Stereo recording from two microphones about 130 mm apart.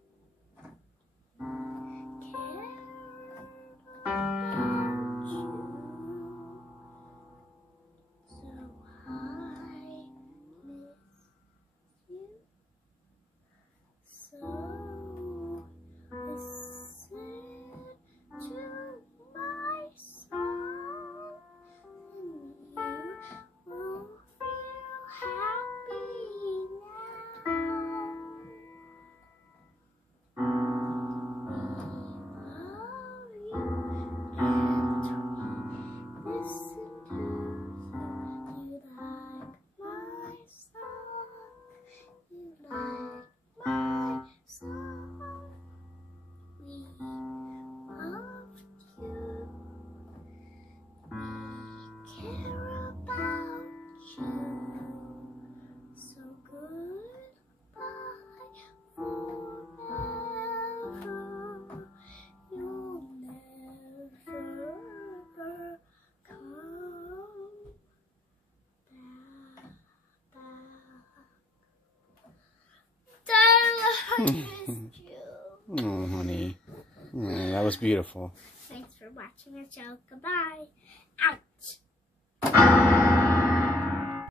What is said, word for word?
Oh, honey. Oh, that was beautiful. Thanks for watching the show. Goodbye. Ouch.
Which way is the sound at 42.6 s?
10° left (ahead or behind).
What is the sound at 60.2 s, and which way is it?
Music, 15° left (ahead or behind).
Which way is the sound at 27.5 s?
15° left (ahead or behind).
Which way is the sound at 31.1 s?
10° right (ahead or behind).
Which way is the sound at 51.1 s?
Centre (ahead or behind).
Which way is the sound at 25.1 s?
15° left (ahead or behind).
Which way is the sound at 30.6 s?
15° right (ahead or behind).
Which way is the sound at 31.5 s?
5° left (ahead or behind).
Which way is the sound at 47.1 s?
Centre (ahead or behind).